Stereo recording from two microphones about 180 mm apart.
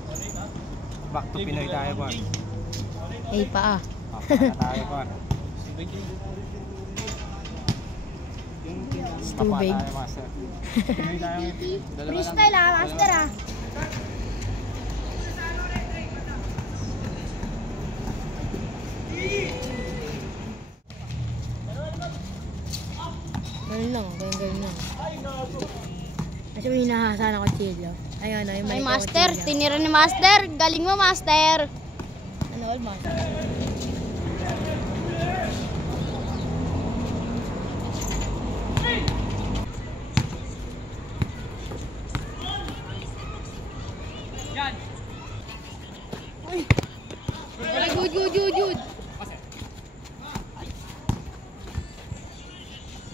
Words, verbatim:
Back to Pinoy tayo po. Ay pa ah. Papa tayo po. Tubig. Freestyle ah, master ah. Ganun lang, ganun ganun lang. Kasi may hinahasan ako chilo. Ayun, ayun. Ay master, tinira ni master. Galing mo master. Ano all master? Good, good, good, good.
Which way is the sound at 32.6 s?
35° right (ahead or behind).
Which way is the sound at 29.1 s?
5° right (ahead or behind).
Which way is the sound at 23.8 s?
40° right (ahead or behind).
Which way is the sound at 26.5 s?
75° right (ahead or behind).